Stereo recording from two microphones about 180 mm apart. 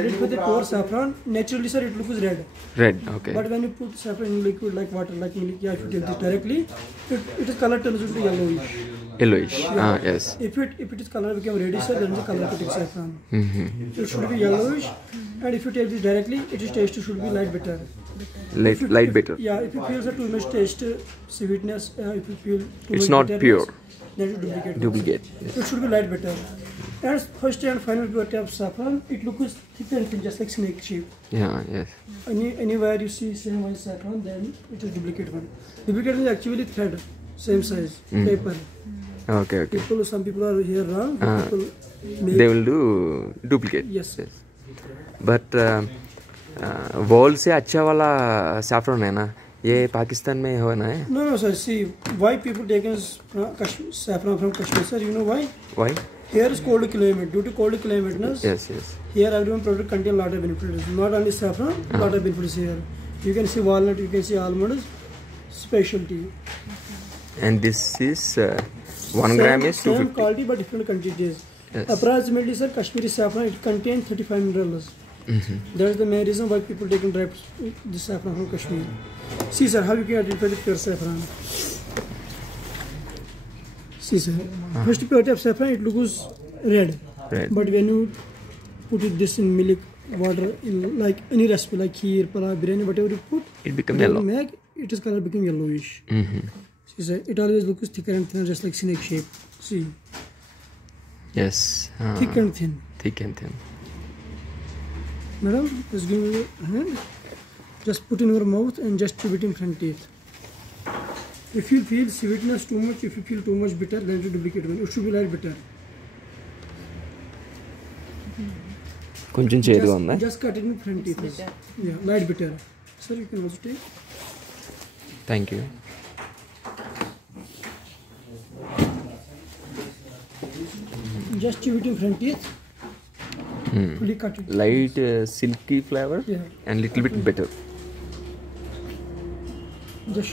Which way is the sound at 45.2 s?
15° right (ahead or behind).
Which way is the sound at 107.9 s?
20° left (ahead or behind).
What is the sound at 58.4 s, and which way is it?
Speech, 15° right (ahead or behind).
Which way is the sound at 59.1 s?
5° left (ahead or behind).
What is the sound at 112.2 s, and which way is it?
Speech, 55° left (ahead or behind).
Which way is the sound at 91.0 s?
30° left (ahead or behind).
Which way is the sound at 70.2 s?
25° left (ahead or behind).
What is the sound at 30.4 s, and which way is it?
Speech, centre (ahead or behind).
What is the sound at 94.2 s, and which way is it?
Speech, 30° left (ahead or behind).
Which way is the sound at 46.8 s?
10° right (ahead or behind).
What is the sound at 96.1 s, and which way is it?
Speech, 5° right (ahead or behind).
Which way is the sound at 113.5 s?
65° left (ahead or behind).